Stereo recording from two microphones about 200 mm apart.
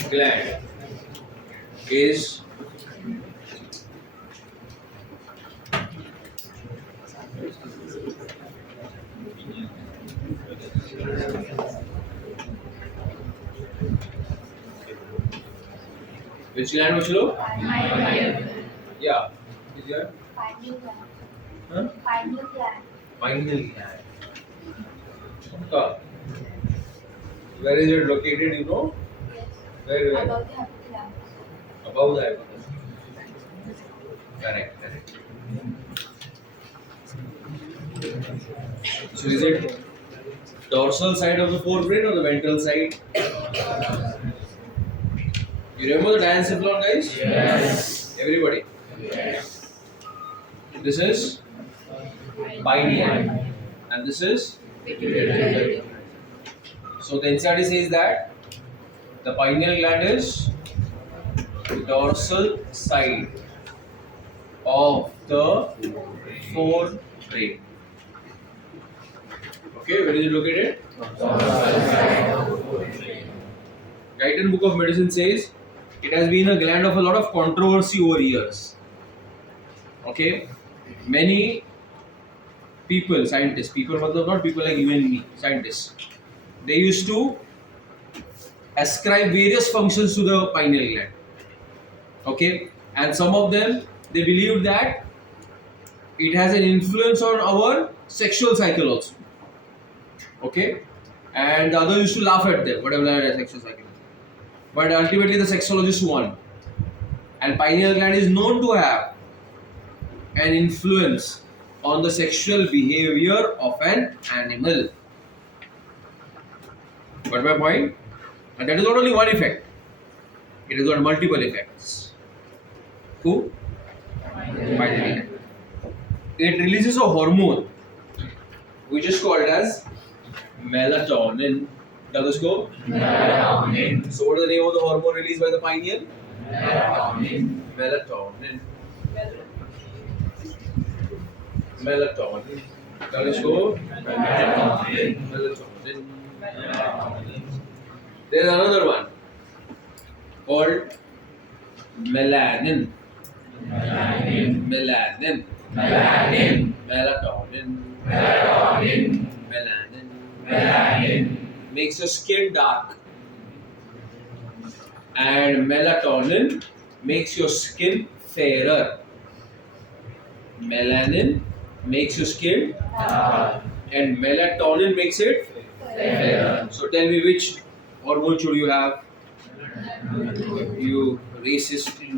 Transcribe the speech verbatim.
gland is which gland was low? Yeah. Is there? Pineal gland. Huh? Pineal gland. Pineal gland. Okay. Where is it located? You know? Yes. Where? Where? Above the hypothalamus. Above the hypothalamus. Correct. Correct. So is it dorsal side of the forebrain or the ventral side? You remember the diencephalon, guys? Yes. Everybody? Yes. This is pineal and this is pituitary. So the N C E R T says that the pineal gland is the dorsal side of the forebrain. Okay, where is it located? Guyton Book of Medicine says it has been a gland of a lot of controversy over years. Okay, many people, scientists, people, not people like you and me, scientists, they used to ascribe various functions to the pineal gland. Okay, and some of them they believed that it has an influence on our sexual cycle also. Okay, and the others used to laugh at them, whatever their sexual cycle. But ultimately the sexologist won. And pineal gland is known to have an influence on the sexual behavior of an animal. Got my point? And that is not only one effect. It has got multiple effects. Who? Pineal gland. It releases a hormone which is called as melatonin. Does this go? Melatonin. So what is the name of the hormone released by the pineal? Melatonin. Melatonin. Melatonin. Does this go? Melatonin. Melatonin. Melatonin. There is another one called melanin. Melanin. Melanin. Melanin. Melatonin. Melatonin. Melanin. Melanin. Makes your skin dark. And melatonin makes your skin fairer. Melanin makes your skin dark. And melatonin makes it fairer. So tell me, which hormone should you have? You racist.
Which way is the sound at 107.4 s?
20° left (ahead or behind).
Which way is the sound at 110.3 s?
15° left (ahead or behind).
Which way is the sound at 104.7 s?
20° left (ahead or behind).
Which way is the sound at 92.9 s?
20° left (ahead or behind).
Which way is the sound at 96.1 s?
20° left (ahead or behind).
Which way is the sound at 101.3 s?
20° left (ahead or behind).